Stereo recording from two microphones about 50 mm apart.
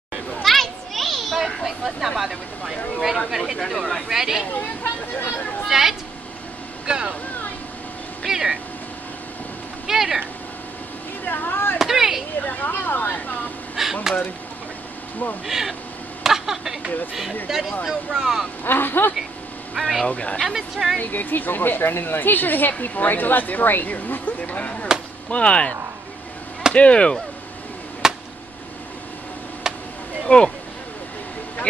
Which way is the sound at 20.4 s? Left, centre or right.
Centre.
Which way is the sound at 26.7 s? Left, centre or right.
Left.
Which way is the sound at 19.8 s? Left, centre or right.
Centre.